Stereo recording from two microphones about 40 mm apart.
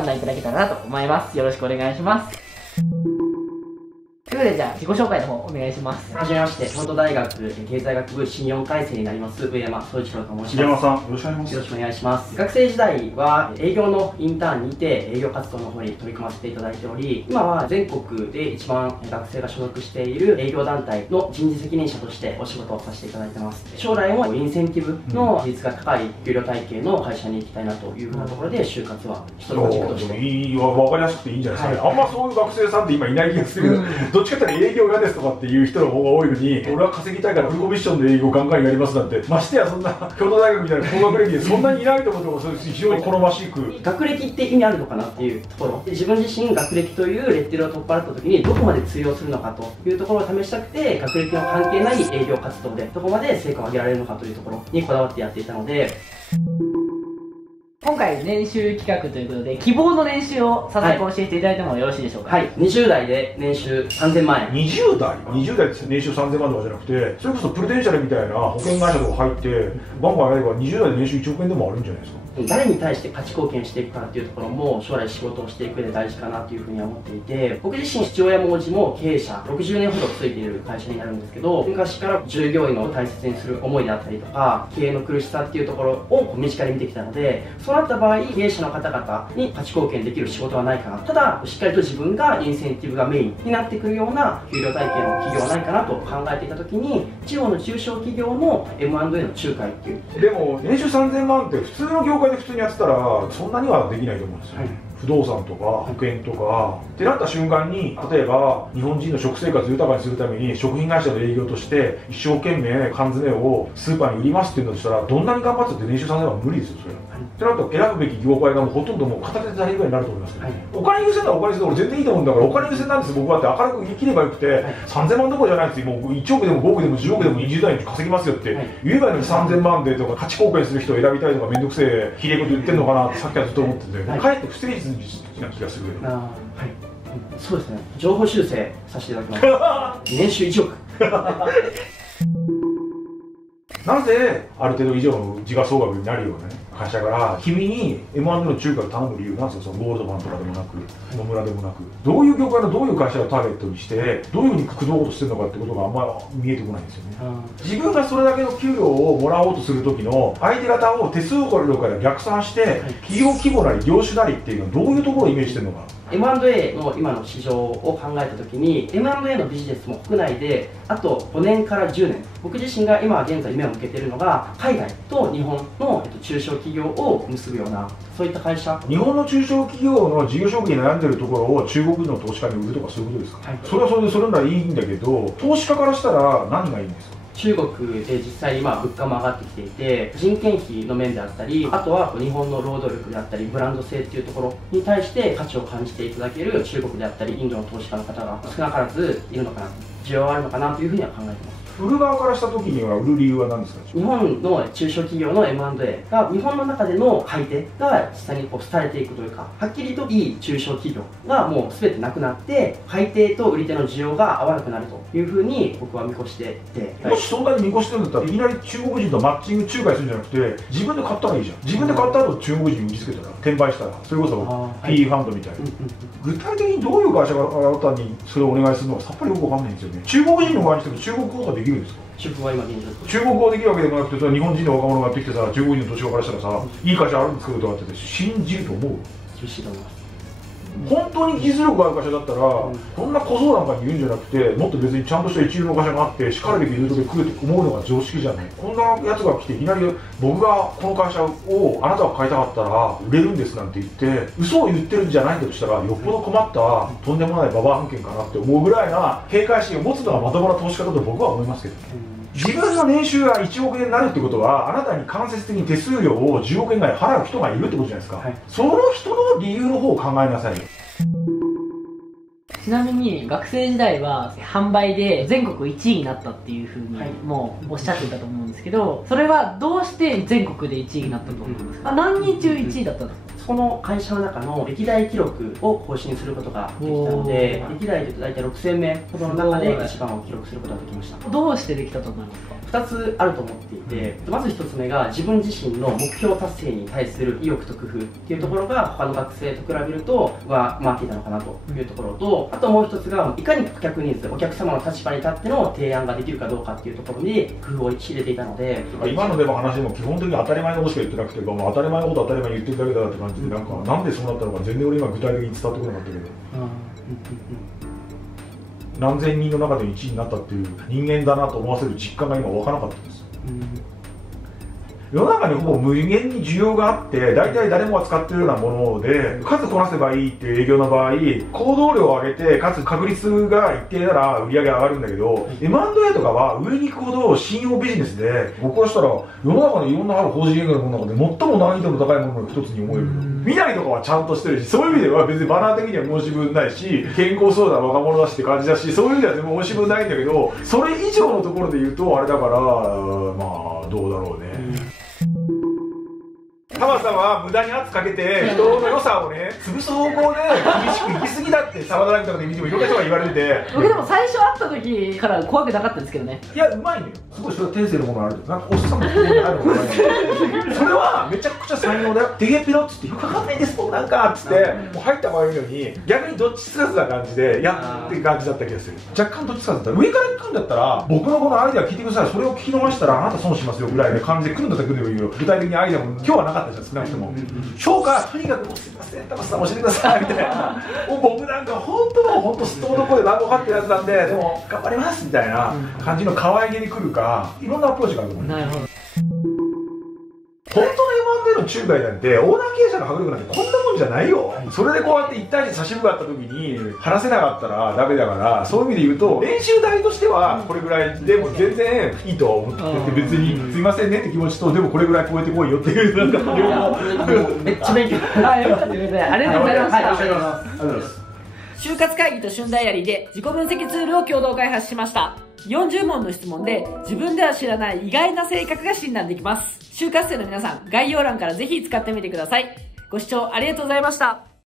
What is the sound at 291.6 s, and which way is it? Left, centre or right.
Speech, centre.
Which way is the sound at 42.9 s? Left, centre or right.
Centre.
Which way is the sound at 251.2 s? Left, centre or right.
Centre.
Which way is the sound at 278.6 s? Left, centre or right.
Centre.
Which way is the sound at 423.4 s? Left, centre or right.
Left.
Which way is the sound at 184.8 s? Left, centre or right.
Centre.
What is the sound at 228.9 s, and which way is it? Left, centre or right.
Speech, centre.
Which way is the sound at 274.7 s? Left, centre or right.
Right.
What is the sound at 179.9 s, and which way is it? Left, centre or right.
Speech, centre.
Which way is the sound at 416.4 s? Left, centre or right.
Centre.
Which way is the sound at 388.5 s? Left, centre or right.
Centre.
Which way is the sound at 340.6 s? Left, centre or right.
Centre.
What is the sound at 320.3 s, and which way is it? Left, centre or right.
A man's voice, centre.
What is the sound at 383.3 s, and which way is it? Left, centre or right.
Speech, left.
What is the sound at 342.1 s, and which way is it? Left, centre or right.
A man's voice, centre.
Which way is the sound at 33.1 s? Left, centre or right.
Centre.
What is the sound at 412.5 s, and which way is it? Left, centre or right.
Speech, centre.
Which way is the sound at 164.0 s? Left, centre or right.
Centre.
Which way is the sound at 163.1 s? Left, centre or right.
Centre.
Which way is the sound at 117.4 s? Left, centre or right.
Centre.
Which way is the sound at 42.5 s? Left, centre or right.
Centre.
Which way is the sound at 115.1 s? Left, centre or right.
Centre.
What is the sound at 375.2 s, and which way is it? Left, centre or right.
Speech, centre.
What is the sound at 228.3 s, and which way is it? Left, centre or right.
Speech, centre.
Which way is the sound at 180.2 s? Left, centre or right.
Left.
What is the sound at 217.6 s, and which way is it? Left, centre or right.
Speech, centre.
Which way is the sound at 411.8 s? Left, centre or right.
Left.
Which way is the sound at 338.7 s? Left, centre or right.
Left.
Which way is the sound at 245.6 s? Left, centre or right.
Centre.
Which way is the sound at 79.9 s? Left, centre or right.
Left.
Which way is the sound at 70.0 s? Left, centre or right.
Centre.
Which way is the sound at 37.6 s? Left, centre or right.
Left.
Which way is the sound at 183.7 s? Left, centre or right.
Centre.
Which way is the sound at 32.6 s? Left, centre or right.
Left.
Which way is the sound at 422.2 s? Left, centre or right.
Left.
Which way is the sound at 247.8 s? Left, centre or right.
Left.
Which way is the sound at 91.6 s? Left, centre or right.
Centre.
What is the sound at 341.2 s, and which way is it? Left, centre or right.
Speech, left.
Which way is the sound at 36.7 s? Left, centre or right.
Centre.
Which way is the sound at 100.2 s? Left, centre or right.
Centre.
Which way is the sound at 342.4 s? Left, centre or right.
Left.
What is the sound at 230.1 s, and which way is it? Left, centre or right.
Speech, left.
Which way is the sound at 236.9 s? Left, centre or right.
Centre.